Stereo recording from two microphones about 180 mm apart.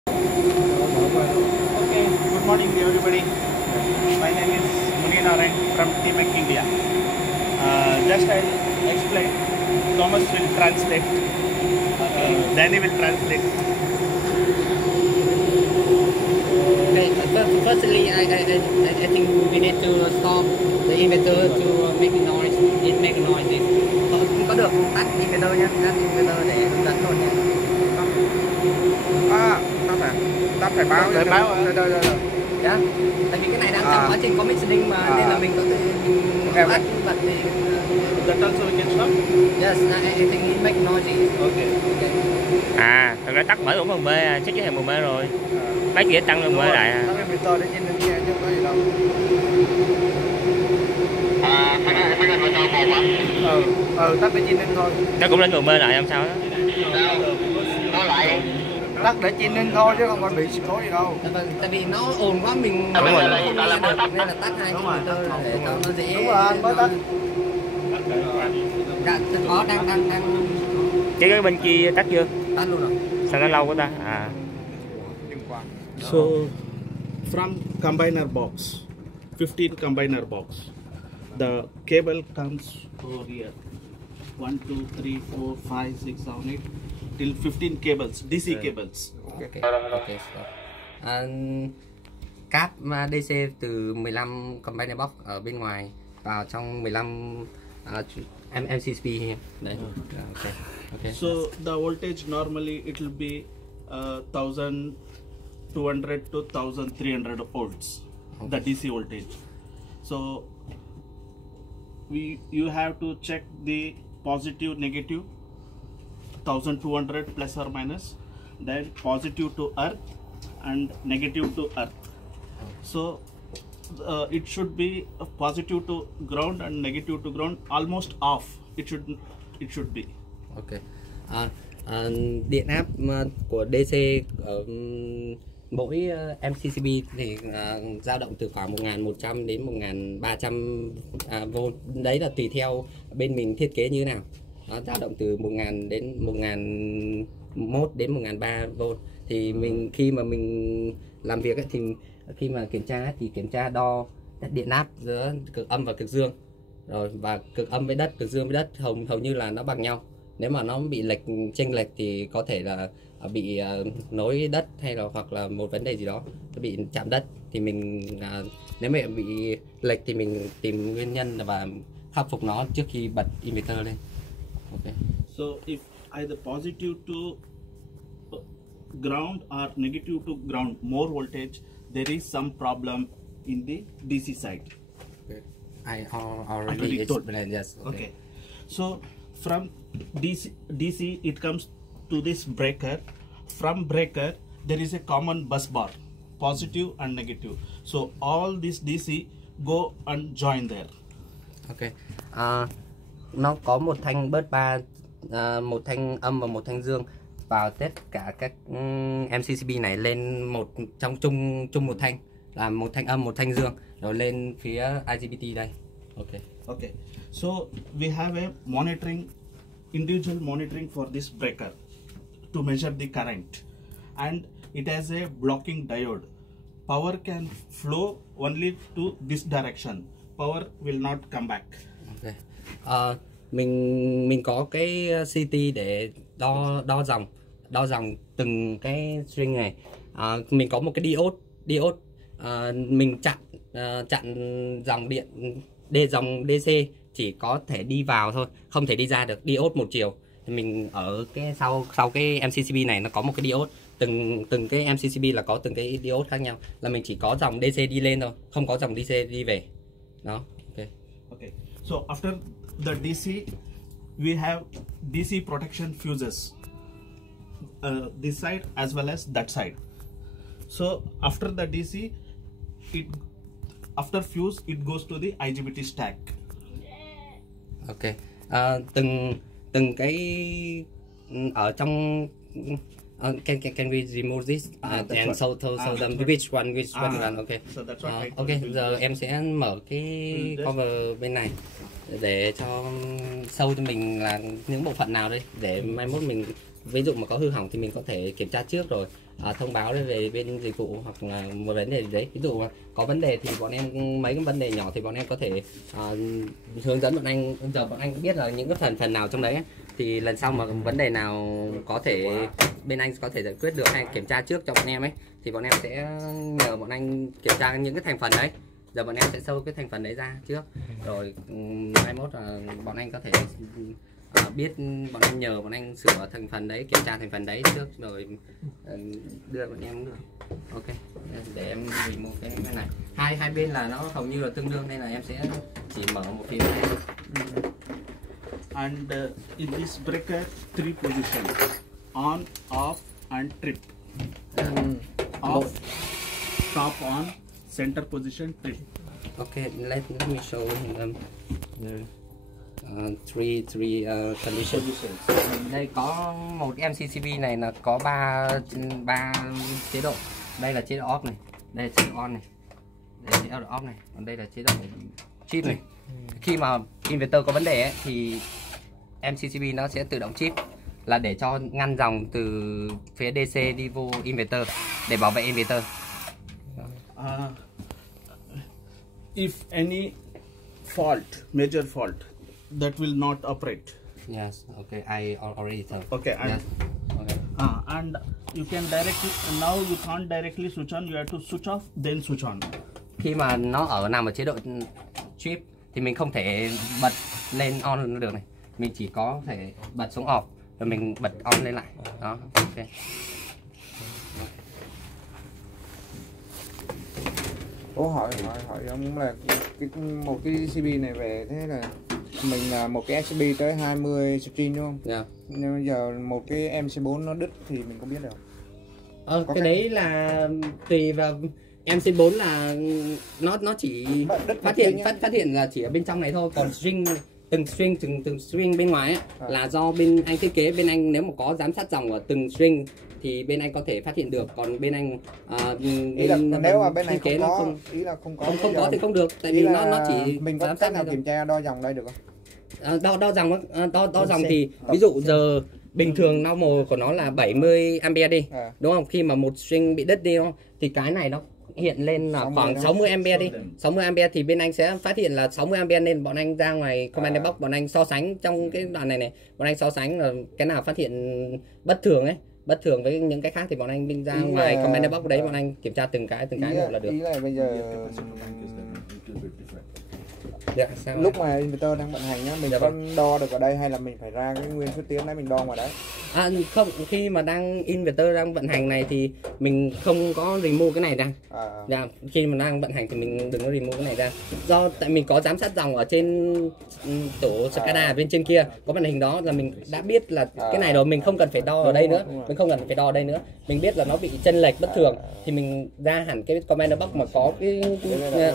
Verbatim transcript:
Okay, good morning everybody. My name is Muni Narayan from T-Mech India. Uh, just I'll explain. Thomas will translate. Uh, Danny will translate. Okay, firstly, I, I, I think we need to stop the inverter to make noise. It make noises. Có được tắt inverter nha, tắt inverter để dẫn luôn nha. À, tắt phải, tắt phải báo. Phải báo. Rồi rồi rồi. Dạ. Tại vì cái này đang trong quá trình commissioning mà nên là mình có thể mình tắt bật thì. That also we can stop. Yes, I think it make noise. Okay. Okay. À, thật ra tắt bởi ủng M B, check cái hàng M B rồi. Bác chỉ tăng lên M B lại à. Tắt inverter để trên kia chứ không có gì đâu. À, tắt inverter một ạ. Ừ, ừ, tắt để trên lên thôi. Nó cũng lên M B lại không sao đó. Nó lại tắt để trên lên thôi chứ không phải bị sự cố gì đâu. Tại vì nó ồn quá mình không nghe được nên là tắt hai cái inverter để cho nó dễ. Đúng rồi, anh mới tắt. Dạ, có đang đang đang. Cái cái bên kia tắt chưa? Tắt luôn rồi. Sao nó lâu quá ta? À. So from combiner box, fifteen combiner box, the cable comes over here. One, two, three, four, five, six, seven, eight, till fifteen cables, D C cables. Okay. Okay. Stop. And cáp D C từ mười lăm combiner box ở bên ngoài vào trong mười lăm uh, M C S P here. Đấy. Okay. Okay. So the voltage normally it will be uh, thousand two hundred to thousand three hundred volts. Okay. The D C voltage. So we you have to check the positive, negative, thousand two hundred plus or minus, then positive to earth and negative to earth. So uh, it should be a positive to ground and negative to ground, almost off. It should it should be. Okay. À, à, điện áp của D C ở mỗi M C S B thì uh, dao động từ khoảng một nghìn một trăm đến một nghìn ba trăm uh, volt. Đấy là tùy theo bên mình thiết kế như thế nào. Nó dao động từ một nghìn đến một nghìn một đến một nghìn ba trăm volt. Thì mình khi mà mình làm việc ấy, thì khi mà kiểm tra ấy, thì kiểm tra đo điện áp giữa cực âm và cực dương. Rồi và cực âm với đất, cực dương với đất hầu hầu như là nó bằng nhau. Nếu mà nó bị lệch, chênh lệch thì có thể là bị uh, nối đất hay là hoặc là một vấn đề gì đó nó bị chạm đất thì mình uh, nếu mà bị lệch thì mình tìm nguyên nhân và khắc phục nó trước khi bật inverter lên. Okay. So if either positive to ground or negative to ground more voltage, there is some problem in the D C side. Okay. I already explained. Yes. Okay. Okay. So from D C, D C it comes to this breaker. From breaker there is a common bus bar, positive and negative. So all this D C go and join there. Okay. Uh, nó có một thanh bus bar, uh, một thanh âm và một thanh dương vào tất cả các um, M C S B này lên một trong chung chung một thanh là một thanh âm một thanh dương rồi lên phía I G B T đây. Okay. Okay. So we have a monitoring, individual monitoring for this breaker to measure the current, and it has a blocking diode. Power can flow only to this direction. Power will not come back. Okay. Uh, mình mình có cái C T để đo đo dòng, đo dòng từng cái string này. Uh, mình có một cái diode, diode uh, mình chặn uh, chặn dòng điện để dòng D C chỉ có thể đi vào thôi, không thể đi ra được. Diode một chiều. Mình ở cái sau sau cái M C S B này nó có một cái diode, từng từng cái M C S B là có từng cái diode khác nhau, là mình chỉ có dòng D C đi lên thôi, không có dòng D C đi về. Now, okay. Okay. So after the D C, we have D C protection fuses. Uh, this side as well as that side. So after the D C, it after fuse it goes to the I G B T stack. Okay. À, từng từng cái ở trong uh, can can can we remove this uh, and right. so so so them right. which one which ah, one one okay. So that's what uh, okay. Giờ em sẽ mở cái cover bên này để cho sâu cho mình là những bộ phận nào đây để mai mốt mình ví dụ mà có hư hỏng thì mình có thể kiểm tra trước rồi à, thông báo về bên dịch vụ hoặc là một vấn đề đấy, ví dụ có vấn đề thì bọn em mấy cái vấn đề nhỏ thì bọn em có thể à, hướng dẫn bọn anh. Giờ bọn anh biết là những cái phần phần nào trong đấy thì lần sau mà vấn đề nào có thể bên anh có thể giải quyết được hay kiểm tra trước cho bọn em ấy thì bọn em sẽ nhờ bọn anh kiểm tra những cái thành phần đấy. Giờ bọn em sẽ sâu cái thành phần đấy ra trước rồi mai mốt là bọn anh có thể À, biết bọn em nhờ bọn anh sửa thành phần đấy, kiểm tra thành phần đấy trước rồi uh, đưa bọn em được. Ok, để em remove cái cái này. Hai hai bên là nó hầu như là tương đương nên là em sẽ chỉ mở một phía này. And uh, in this breaker, three positions: on, off, and trip. Um, off, top on, center position, trip. Okay, let, let me show them. Yeah. Uh, three three uh, conditions. Đây có một em xê xê bê này là có ba ba chế độ. Đây là chế độ off này, đây là chế độ on này, đây là chế độ off này, còn đây là chế độ chip này. Khi mà inverter có vấn đề ấy, thì em xê xê bê nó sẽ tự động chip là để cho ngăn dòng từ phía đê xê đi vô inverter để bảo vệ inverter. Uh, if any fault, major fault, that will not operate. Yes. Okay. I already told. Okay. And, yes. Okay. Uh, and you can directly now you can't directly switch on. You have to switch off then switch on. Khi mà nó ở nằm ở chế độ chip thì mình không thể bật lên on được này. Mình chỉ có thể bật xuống off rồi mình bật on lên lại. Đó. Ok. Câu hỏi hỏi hỏi ông là cái, một cái xê bê này về thế là mình là một cái ét xê bê tới hai mươi string đúng không? Yeah. Nhưng bây giờ một cái em xê bốn nó đứt thì mình có biết được không? Ờ, cái, cái đấy là tùy vào em xê bốn là nó nó chỉ đứt phát hiện phát, phát hiện là chỉ ở bên trong này thôi, còn string từng string từng từng string bên ngoài ấy, à. là do bên anh thiết kế, bên anh nếu mà có giám sát dòng ở từng string thì bên anh có thể phát hiện được, còn bên anh à, ý là bên, nếu mà bên này không có không, ý là không có không, không có thì không được, tại vì nó nó chỉ mình có cách nào kiểm tra đo dòng đây được không? À, đo đo dòng đo đo dòng thì ví dụ giờ bình thường normal của nó là bảy mươi ampere đi, à. đúng không? Khi mà một string bị đứt đi không? Thì cái này nó hiện lên là khoảng sáu mươi ampere đi, sáu mươi ampere thì bên anh sẽ phát hiện là sáu mươi ampere nên bọn anh ra ngoài command box, bọn anh so sánh trong cái đoạn này này, bọn anh so sánh là cái nào phát hiện bất thường ấy, bất thường với những cái khác thì bọn anh binh ra ý ngoài là... command box đấy, bọn anh kiểm tra từng cái từng cái một là được. Ý là bây giờ dạ, sao lúc mà inverter đang vận hành á, mình dạ có vâng. đo được ở đây hay là mình phải ra cái nguyên xuất tiến đấy mình đo ngoài đấy? À, không, khi mà đang inverter đang vận hành này thì mình không có remove cái này ra. À. Dạ, khi mà đang vận hành thì mình đừng có remove cái này ra. Do tại mình có giám sát dòng ở trên tổ SCADA à. bên trên kia có màn hình đó là mình đã biết là à. cái này rồi, mình không cần phải đo ở đây nữa, mình không cần phải đo ở đây nữa. Mình biết là nó bị chênh lệch bất thường à. thì mình ra hẳn cái command box mà có cái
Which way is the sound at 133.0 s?
15° left (ahead or behind).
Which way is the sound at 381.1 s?
15° left (ahead or behind).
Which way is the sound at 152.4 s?
20° right (ahead or behind).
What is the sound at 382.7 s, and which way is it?
Speech, 30° left (ahead or behind).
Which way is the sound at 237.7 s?
35° left (ahead or behind).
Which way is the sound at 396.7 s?
55° left (ahead or behind).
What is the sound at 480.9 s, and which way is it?
Speech, 30° left (ahead or behind).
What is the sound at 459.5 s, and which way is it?
Speech, 50° left (ahead or behind).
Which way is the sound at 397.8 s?
5° left (ahead or behind).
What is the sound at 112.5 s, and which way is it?
Speech, 5° left (ahead or behind).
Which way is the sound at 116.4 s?
10° left (ahead or behind).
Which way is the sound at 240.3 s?
30° left (ahead or behind).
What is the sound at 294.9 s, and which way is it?
Speech, 35° left (ahead or behind).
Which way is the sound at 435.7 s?
30° left (ahead or behind).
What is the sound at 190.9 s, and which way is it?
Speech, 10° left (ahead or behind).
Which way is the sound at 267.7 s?
15° left (ahead or behind).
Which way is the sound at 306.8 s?
25° left (ahead or behind).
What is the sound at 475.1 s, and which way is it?
Speech, 30° left (ahead or behind).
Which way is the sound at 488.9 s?
40° left (ahead or behind).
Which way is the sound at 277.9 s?
20° left (ahead or behind).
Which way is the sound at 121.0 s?
10° left (ahead or behind).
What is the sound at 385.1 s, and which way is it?
Speech, 40° right (ahead or behind).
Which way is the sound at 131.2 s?
35° left (ahead or behind).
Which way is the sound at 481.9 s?
40° left (ahead or behind).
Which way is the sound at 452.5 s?
40° left (ahead or behind).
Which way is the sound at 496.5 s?
35° left (ahead or behind).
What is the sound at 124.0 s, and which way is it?
A man's voice, 5° left (ahead or behind).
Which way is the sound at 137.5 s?
55° left (ahead or behind).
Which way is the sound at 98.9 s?
20° left (ahead or behind).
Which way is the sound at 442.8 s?
40° left (ahead or behind).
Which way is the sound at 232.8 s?
35° left (ahead or behind).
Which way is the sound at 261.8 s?
15° left (ahead or behind).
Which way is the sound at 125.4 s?
5° left (ahead or behind).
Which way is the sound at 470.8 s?
40° left (ahead or behind).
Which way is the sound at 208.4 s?
10° right (ahead or behind).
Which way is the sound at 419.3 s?
35° left (ahead or behind).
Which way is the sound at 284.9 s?
45° left (ahead or behind).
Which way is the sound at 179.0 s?
10° left (ahead or behind).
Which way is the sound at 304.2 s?
50° left (ahead or behind).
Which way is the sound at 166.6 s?
25° left (ahead or behind).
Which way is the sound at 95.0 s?
20° left (ahead or behind).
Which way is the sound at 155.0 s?
40° left (ahead or behind).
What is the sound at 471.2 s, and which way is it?
Speech, 20° left (ahead or behind).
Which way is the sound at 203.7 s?
35° right (ahead or behind).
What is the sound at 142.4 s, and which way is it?
Speech, 30° left (ahead or behind).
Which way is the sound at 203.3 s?
20° right (ahead or behind).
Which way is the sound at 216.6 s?
15° left (ahead or behind).